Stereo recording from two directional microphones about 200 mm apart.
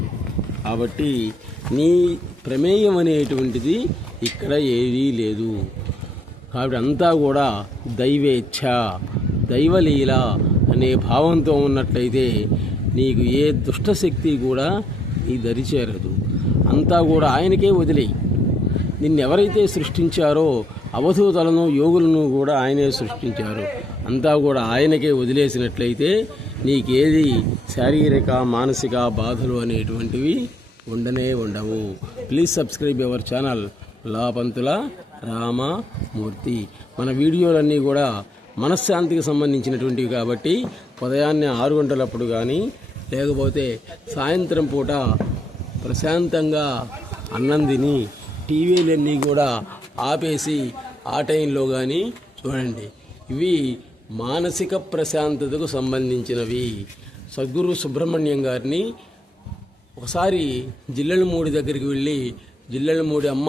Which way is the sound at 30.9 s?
15° right (ahead or behind).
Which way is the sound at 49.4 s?
5° left (ahead or behind).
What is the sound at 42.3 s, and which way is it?
A man's voice, 5° left (ahead or behind).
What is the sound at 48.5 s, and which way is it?
Speech, 40° right (ahead or behind).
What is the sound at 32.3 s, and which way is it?
A man's voice, 15° left (ahead or behind).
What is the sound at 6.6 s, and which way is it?
Speech, centre (ahead or behind).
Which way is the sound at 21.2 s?
5° left (ahead or behind).